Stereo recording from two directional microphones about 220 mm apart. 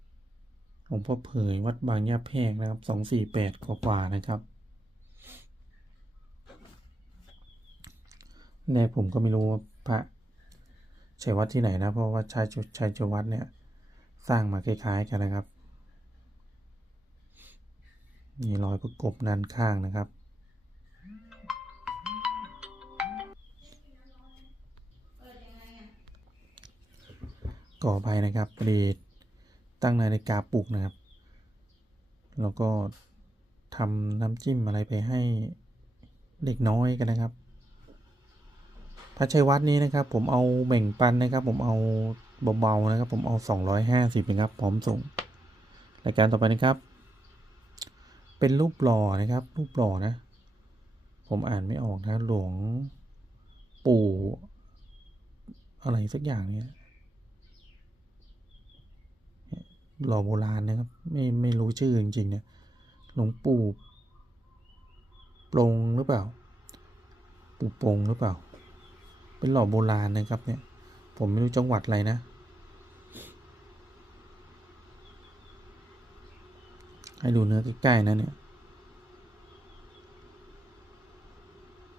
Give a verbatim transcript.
หลวงพ่อเผยวัดบางยะแพรกนะครับสองสี่แปดกว่าๆนะครับแน่ผมก็ไม่รู้ว่าพระใช่วัดที่ไหนนะเพราะว่าชายจุดชายจุวัดเนี่ยสร้างมาคล้ายๆกันนะครับมีรอยประกบด้านข้างนะครับก่อไปนะครับพอดีตั้งนาฬิกาปลุกนะครับแล้วก็ทำน้ำจิ้มอะไรไปให้เด็กน้อยกันนะครับพระชัยวัดนี้นะครับผมเอาแบ่งปันนะครับผมเอาเบาๆนะครับผมเอาสองร้อยห้าสิบนะครับพร้อมส่งรายการต่อไปนะครับเป็นรูปหล่อนะครับรูปหล่อนะผมอ่านไม่ออกนะหลวงปู่อะไรสักอย่างเนี่ยหล่อโบราณนะครับไม่ไม่รู้ชื่อจริงๆเนี่ยหลวงปู่ปรงหรือเปล่าปู่ปรงหรือเปล่าเป็นหล่อโบราณนะครับเนี่ยผมไม่รู้จังหวัดอะไรนะให้ดูเนื้อใกล้ๆนะเนี่ย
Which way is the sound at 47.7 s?
15° right (ahead or behind).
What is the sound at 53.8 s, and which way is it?
Speech, 15° right (ahead or behind).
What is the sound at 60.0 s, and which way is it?
Speech, 15° right (ahead or behind).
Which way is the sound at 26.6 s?
20° right (ahead or behind).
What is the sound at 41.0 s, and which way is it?
Speech, 20° right (ahead or behind).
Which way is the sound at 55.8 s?
20° right (ahead or behind).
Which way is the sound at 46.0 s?
20° right (ahead or behind).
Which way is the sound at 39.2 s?
15° right (ahead or behind).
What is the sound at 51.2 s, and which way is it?
Speech, 20° right (ahead or behind).